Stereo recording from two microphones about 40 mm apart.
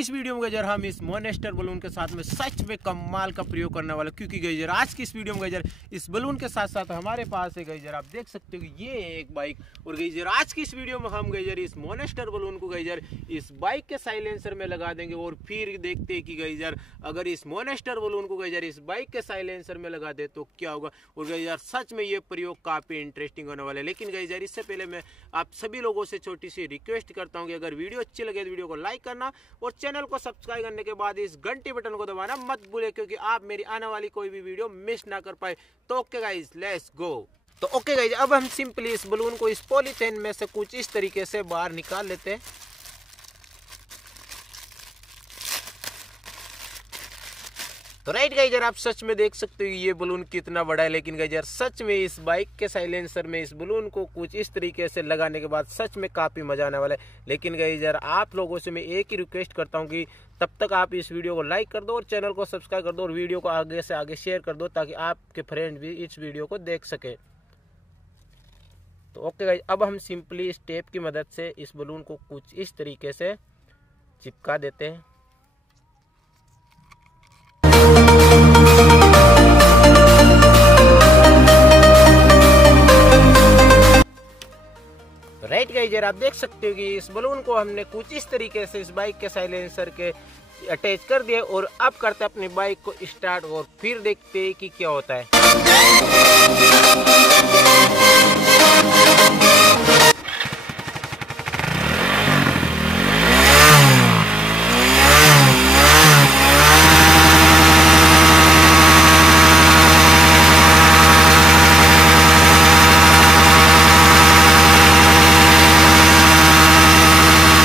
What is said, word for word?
इस वीडियो में गजर हम इस मोनेस्टर बलून के साथ में सच में कमाल का प्रयोग करने वाला, क्योंकि गजर आज की इस वीडियो में गजर इस बलून के साथ साथ हमारे पास है गजर आप देख सकते हो कि ये एक बाइक, और गजर आज की इस वीडियो में हम गजर इस मोनेस्टर बलून को गजर इस बाइक के साइलेंसर में लगा देंगे और फिर देखते हैं कि गजर अगर इस मोनेस्टर बलून को गजर इस बाइक के साइलेंसर में लगा दे तो क्या होगा। और गजर सच में ये प्रयोग काफी इंटरेस्टिंग होने वाला है। लेकिन गजर इससे पहले मैं आप सभी लोगों से छोटी सी रिक्वेस्ट करता हूँ कि अगर वीडियो अच्छी लगे तो वीडियो को लाइक करना और चैनल को सब्सक्राइब करने के बाद इस घंटी बटन को दबाना मत भूले, क्योंकि आप मेरी आने वाली कोई भी वीडियो मिस ना कर पाए। तो ओके गाइज, लेट्स गो। तो ओके गाइज, अब हम सिंपली इस बलून को इस पॉलीथीन में से कुछ इस तरीके से बाहर निकाल लेते हैं। तो राइट गाइजर आप सच में देख सकते हो ये बलून कितना बड़ा है। लेकिन गाइजर सच में इस बाइक के साइलेंसर में इस बलून को कुछ इस तरीके से लगाने के बाद सच में काफी मजा आने वाला है। लेकिन गाइजर आप लोगों से मैं एक ही रिक्वेस्ट करता हूँ कि तब तक आप इस वीडियो को लाइक कर दो और चैनल को सब्सक्राइब कर दो और वीडियो को आगे से आगे शेयर कर दो ताकि आपके फ्रेंड भी इस वीडियो को देख सके। तो ओके गाइज, अब हम सिंपली इस टेप की मदद से इस बलून को कुछ इस तरीके से चिपका देते हैं। राइट गाइजर आप देख सकते हो कि इस बलून को हमने कुछ इस तरीके से इस बाइक के साइलेंसर के अटैच कर दिया और अब करते हैं अपनी बाइक को स्टार्ट और फिर देखते हैं कि क्या होता है।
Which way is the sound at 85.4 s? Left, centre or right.
Left.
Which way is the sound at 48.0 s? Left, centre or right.
Centre.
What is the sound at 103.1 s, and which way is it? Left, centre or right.
Chainsaw, right.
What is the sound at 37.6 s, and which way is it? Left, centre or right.
Speech, centre.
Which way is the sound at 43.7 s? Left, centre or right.
Centre.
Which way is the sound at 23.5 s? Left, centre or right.
Right.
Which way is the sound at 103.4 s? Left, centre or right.
Centre.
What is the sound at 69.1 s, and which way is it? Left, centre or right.
Speech, left.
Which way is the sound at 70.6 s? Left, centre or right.
Left.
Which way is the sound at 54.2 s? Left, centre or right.
Left.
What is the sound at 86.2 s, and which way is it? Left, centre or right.
Speech, left.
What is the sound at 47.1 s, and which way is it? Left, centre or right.
Crumpling, centre.